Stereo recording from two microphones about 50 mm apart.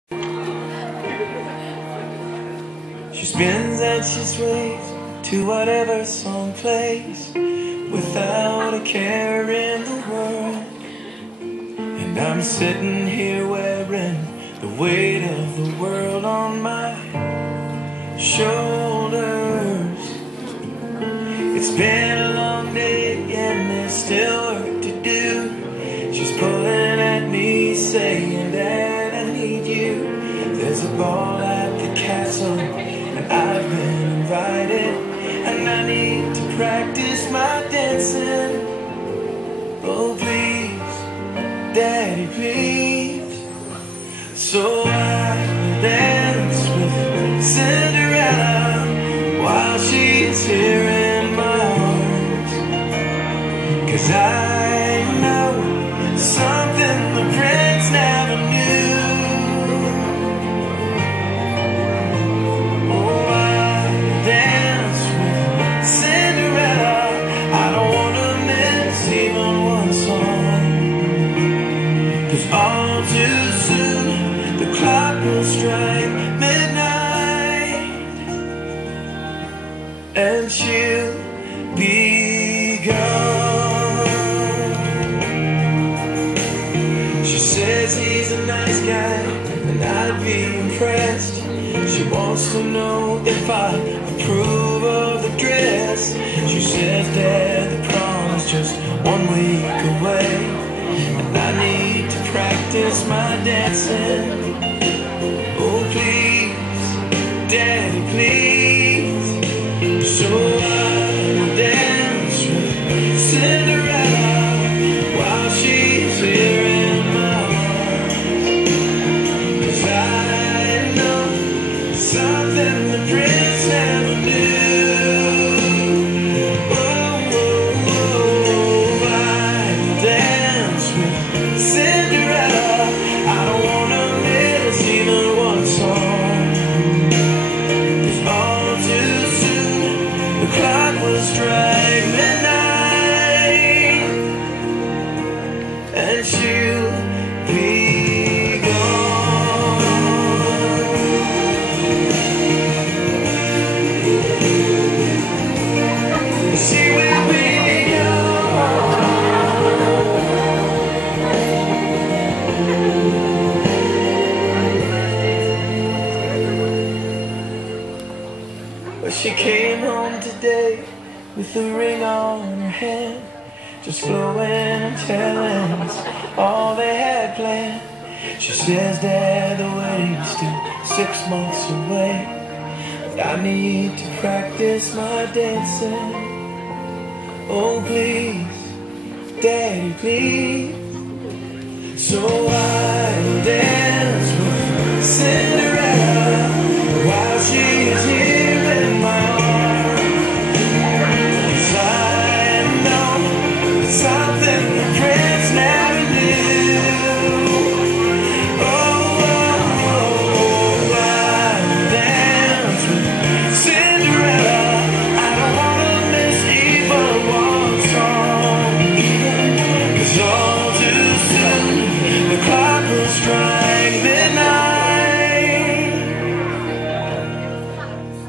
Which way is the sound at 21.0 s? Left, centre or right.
Right.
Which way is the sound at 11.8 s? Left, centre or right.
Right.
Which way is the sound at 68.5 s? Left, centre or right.
Right.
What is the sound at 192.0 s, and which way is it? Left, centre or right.
Music, right.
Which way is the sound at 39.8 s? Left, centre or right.
Right.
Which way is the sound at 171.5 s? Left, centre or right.
Right.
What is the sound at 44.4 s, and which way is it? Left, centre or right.
Music, right.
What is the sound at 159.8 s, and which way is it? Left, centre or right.
Music, right.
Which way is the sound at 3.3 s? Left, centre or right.
Right.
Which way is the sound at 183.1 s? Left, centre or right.
Right.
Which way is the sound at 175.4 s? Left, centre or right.
Right.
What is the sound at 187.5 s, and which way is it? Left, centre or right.
Music, right.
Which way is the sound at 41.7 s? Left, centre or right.
Right.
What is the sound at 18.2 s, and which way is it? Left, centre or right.
Music, right.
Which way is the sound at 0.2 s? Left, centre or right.
Right.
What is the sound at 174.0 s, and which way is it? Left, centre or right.
Music, right.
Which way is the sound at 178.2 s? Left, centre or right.
Right.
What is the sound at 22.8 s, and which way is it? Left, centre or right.
Music, right.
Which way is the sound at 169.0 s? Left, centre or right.
Right.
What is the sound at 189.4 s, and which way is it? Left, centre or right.
Music, right.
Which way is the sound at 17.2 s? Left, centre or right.
Right.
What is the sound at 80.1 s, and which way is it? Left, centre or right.
Music, right.